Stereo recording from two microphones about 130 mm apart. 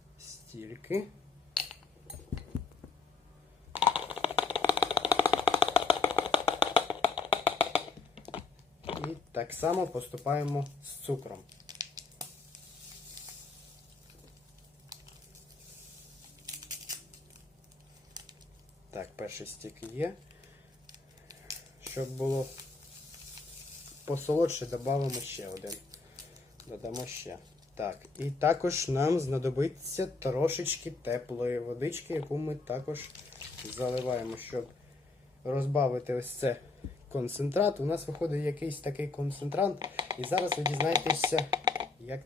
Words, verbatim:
Стільки. І так само поступаємо з цукром. Так, перший стік є. Щоб було посолодше, додамо ще один. Додамо ще. Так, і також нам знадобиться трошечки теплої водички, яку ми також заливаємо, щоб розбавити ось це концентрат. У нас виходить якийсь такий концентрант. І зараз ви дізнаєтеся, як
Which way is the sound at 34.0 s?
15° right (ahead or behind).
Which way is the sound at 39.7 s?
35° right (ahead or behind).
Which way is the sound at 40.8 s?
30° right (ahead or behind).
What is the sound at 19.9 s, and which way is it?
Speech, 15° right (ahead or behind).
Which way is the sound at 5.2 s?
35° left (ahead or behind).